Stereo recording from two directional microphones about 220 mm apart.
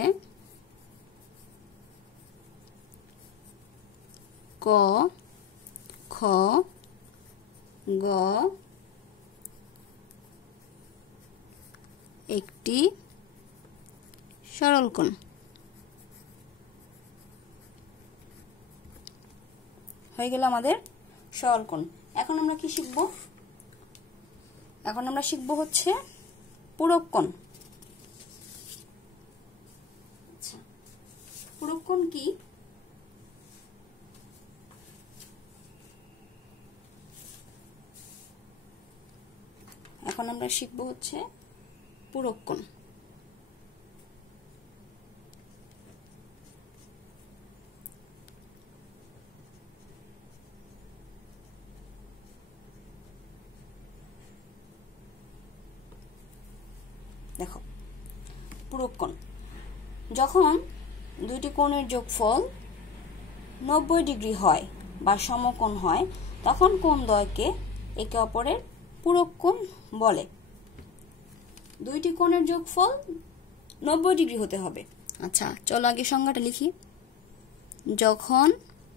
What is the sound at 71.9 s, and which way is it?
A woman's voice, 35° left (ahead or behind).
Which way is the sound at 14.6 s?
40° left (ahead or behind).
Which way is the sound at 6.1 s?
45° left (ahead or behind).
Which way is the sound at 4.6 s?
45° left (ahead or behind).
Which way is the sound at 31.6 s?
40° left (ahead or behind).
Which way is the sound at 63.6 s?
30° left (ahead or behind).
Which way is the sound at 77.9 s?
45° left (ahead or behind).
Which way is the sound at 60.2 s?
30° left (ahead or behind).